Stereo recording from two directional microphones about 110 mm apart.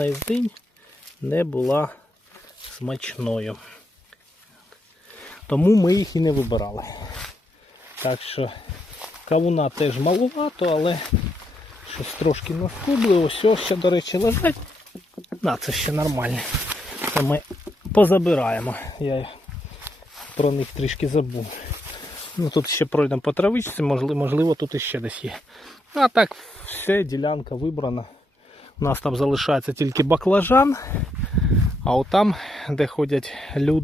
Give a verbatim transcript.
із динь не була смачною. Тому ми їх і не вибирали. Так що кавуна теж малувато, але щось трошки наскубли. Ось ось ще, до речі, лежать. На, це ще нормально. Це ми позабираємо. Я про них трішки забув. Ну, тут ще пройдемо по травичці, можливо, можливо тут іще десь є. А так, все, ділянка вибрана. У нас там залишається тільки баклажан, а от там, де ходять люди,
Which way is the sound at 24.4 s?
35° right (ahead or behind).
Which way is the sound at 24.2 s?
20° right (ahead or behind).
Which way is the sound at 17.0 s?
25° right (ahead or behind).